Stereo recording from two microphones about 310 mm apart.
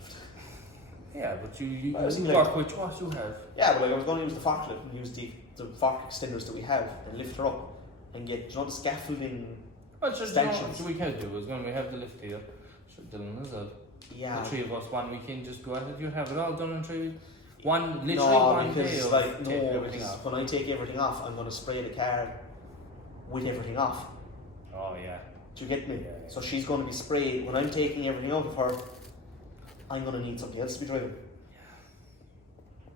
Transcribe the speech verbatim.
Yeah, but you, you, well, you like, what, what you have. Yeah, but like I was going to use the forklift and use the, the fork extenders that we have and lift her up and get, you know, the scaffolding well, sure, extensions. So we can do is when we have the lift here, sure, Dylan is it? Yeah. The three of us, one weekend, just go ahead, you have it all done in three weeks. One, literally no, one because day like, no, everything off. When I take everything off, I'm going to spray the car with everything off. Oh, yeah. Do you get me? Yeah, yeah. So she's going to be sprayed. When I'm taking everything out of her, I'm going to need something else to be driving.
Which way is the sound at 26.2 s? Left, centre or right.
Centre.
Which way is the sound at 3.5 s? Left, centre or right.
Centre.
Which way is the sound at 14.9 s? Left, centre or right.
Centre.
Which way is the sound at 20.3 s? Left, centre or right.
Centre.